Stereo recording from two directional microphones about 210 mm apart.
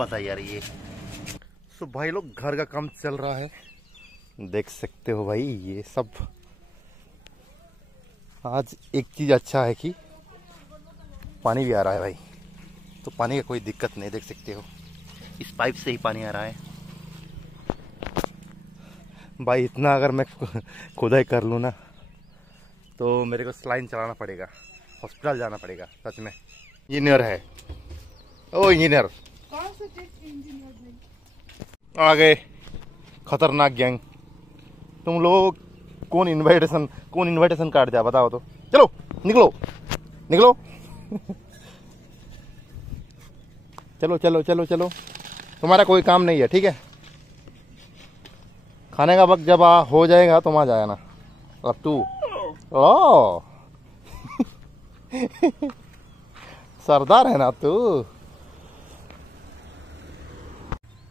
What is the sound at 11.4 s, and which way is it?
Speech, 10° right (ahead or behind).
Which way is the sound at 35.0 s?
10° right (ahead or behind).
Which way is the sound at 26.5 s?
10° right (ahead or behind).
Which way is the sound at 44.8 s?
40° right (ahead or behind).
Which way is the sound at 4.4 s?
Centre (ahead or behind).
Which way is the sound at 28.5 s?
15° right (ahead or behind).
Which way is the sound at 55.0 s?
40° right (ahead or behind).